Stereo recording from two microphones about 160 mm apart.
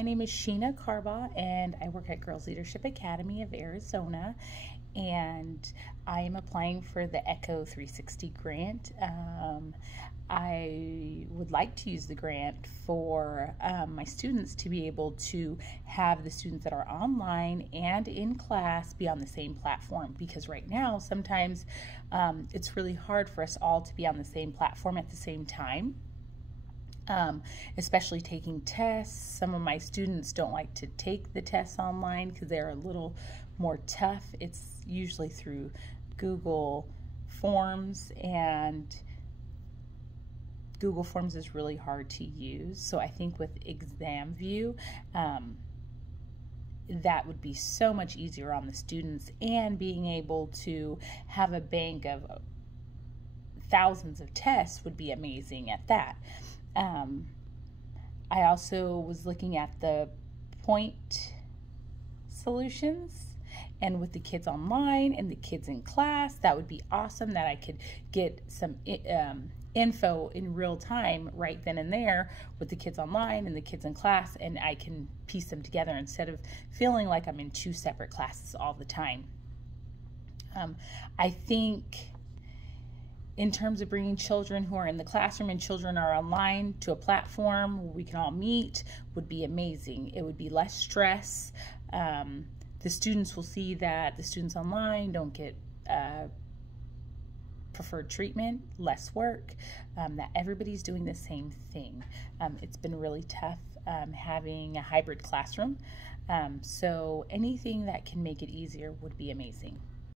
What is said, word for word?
My name is Sheena Carbaugh, and I work at Girls Leadership Academy of Arizona, and I am applying for the ECHO three sixty grant. Um, I would like to use the grant for um, my students to be able to have the students that are online and in class be on the same platform, because right now sometimes um, it's really hard for us all to be on the same platform at the same time. Um, especially taking tests. Some of my students don't like to take the tests online because they're a little more tough. It's usually through Google Forms, and Google Forms is really hard to use. So I think with ExamView, um, that would be so much easier on the students, and being able to have a bank of thousands of tests would be amazing at that. Um, I also was looking at the point solutions, and with the kids online and the kids in class, that would be awesome, that I could get some um, info in real time right then and there with the kids online and the kids in class, and I can piece them together instead of feeling like I'm in two separate classes all the time. Um, I think in terms of bringing children who are in the classroom and children are online to a platform where we can all meet would be amazing. It would be less stress. Um, the students will see that the students online don't get uh, preferred treatment, less work, um, that everybody's doing the same thing. Um, it's been really tough um, having a hybrid classroom, um, so anything that can make it easier would be amazing.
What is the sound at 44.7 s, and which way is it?
A woman's voice, 20° left (ahead or behind).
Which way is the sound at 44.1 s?
20° left (ahead or behind).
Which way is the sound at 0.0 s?
20° left (ahead or behind).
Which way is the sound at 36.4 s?
20° right (ahead or behind).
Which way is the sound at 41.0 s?
20° left (ahead or behind).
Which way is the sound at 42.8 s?
20° left (ahead or behind).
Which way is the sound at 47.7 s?
20° left (ahead or behind).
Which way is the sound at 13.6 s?
15° left (ahead or behind).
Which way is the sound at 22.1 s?
15° left (ahead or behind).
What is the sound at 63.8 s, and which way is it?
A woman's voice, 20° left (ahead or behind).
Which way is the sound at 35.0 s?
15° left (ahead or behind).